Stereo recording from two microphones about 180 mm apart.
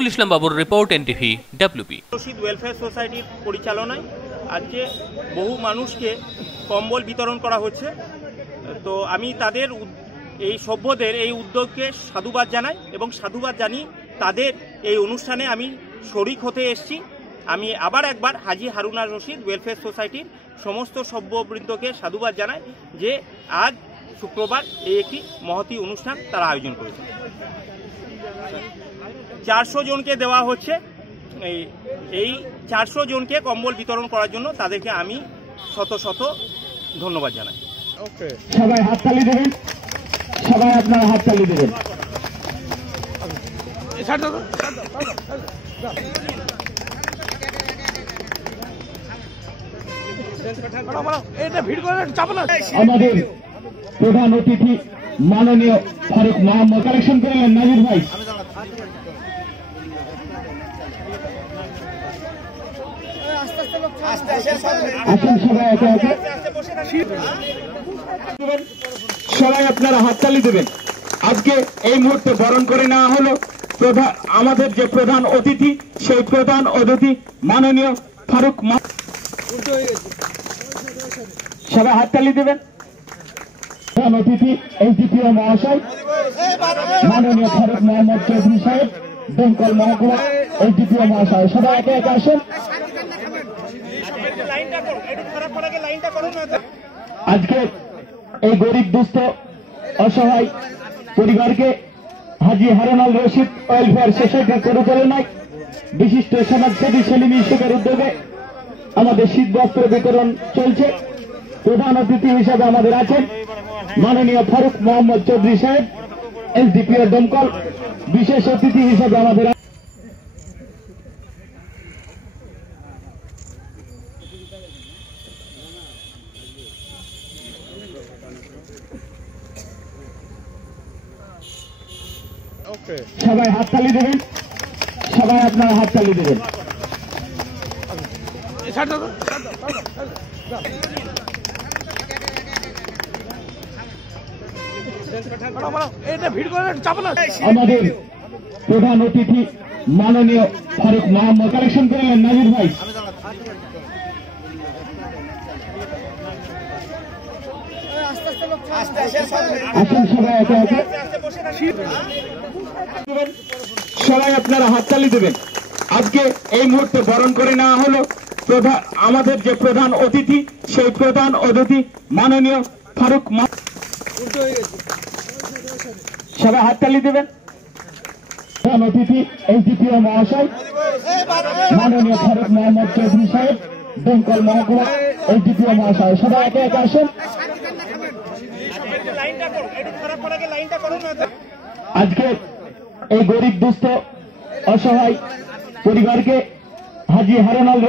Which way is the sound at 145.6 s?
5° right (ahead or behind).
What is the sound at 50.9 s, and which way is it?
Speech, centre (ahead or behind).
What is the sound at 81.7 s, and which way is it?
Speech, 50° left (ahead or behind).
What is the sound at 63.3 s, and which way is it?
Speech, 55° right (ahead or behind).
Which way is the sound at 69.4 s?
40° left (ahead or behind).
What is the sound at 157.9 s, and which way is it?
Speech, 55° right (ahead or behind).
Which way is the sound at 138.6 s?
Centre (ahead or behind).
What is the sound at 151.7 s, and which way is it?
Speech, 35° right (ahead or behind).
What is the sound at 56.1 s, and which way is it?
Speech, 45° right (ahead or behind).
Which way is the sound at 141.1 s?
40° right (ahead or behind).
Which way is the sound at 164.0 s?
40° left (ahead or behind).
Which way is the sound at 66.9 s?
70° right (ahead or behind).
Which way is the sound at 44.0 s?
Centre (ahead or behind).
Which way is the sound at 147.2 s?
45° right (ahead or behind).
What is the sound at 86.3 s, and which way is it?
Speech, 35° left (ahead or behind).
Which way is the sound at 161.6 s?
70° right (ahead or behind).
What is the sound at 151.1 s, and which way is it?
Speech, 45° right (ahead or behind).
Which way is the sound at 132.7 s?
40° right (ahead or behind).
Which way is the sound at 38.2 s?
40° right (ahead or behind).